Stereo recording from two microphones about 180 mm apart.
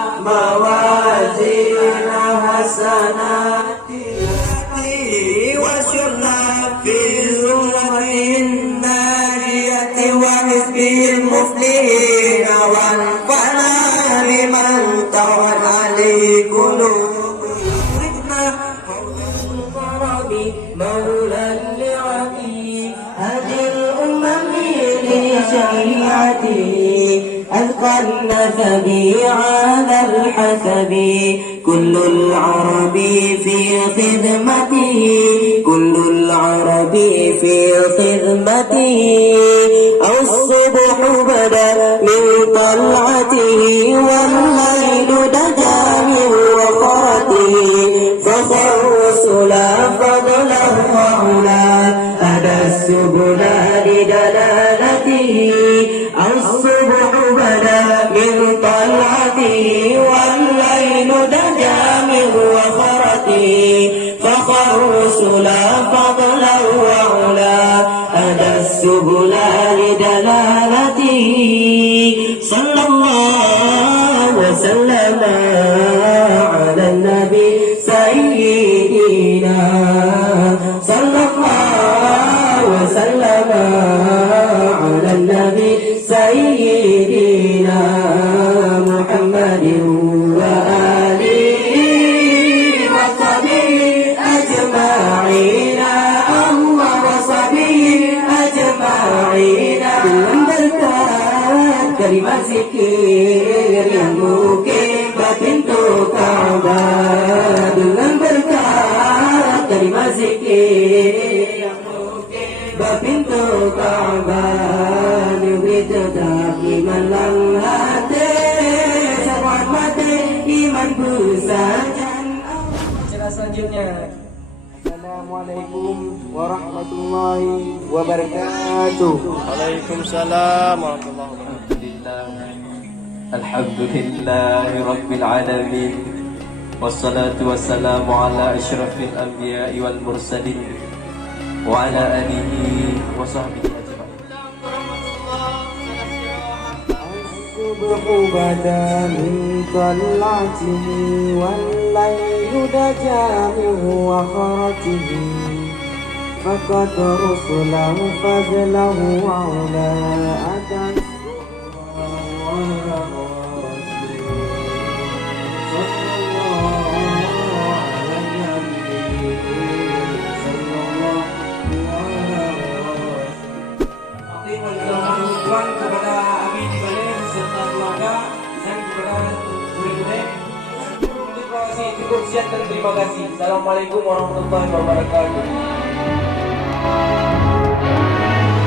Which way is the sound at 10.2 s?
65° left (ahead or behind).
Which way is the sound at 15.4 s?
85° left.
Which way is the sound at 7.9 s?
55° left (ahead or behind).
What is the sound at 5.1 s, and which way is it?
Music, 45° left (ahead or behind).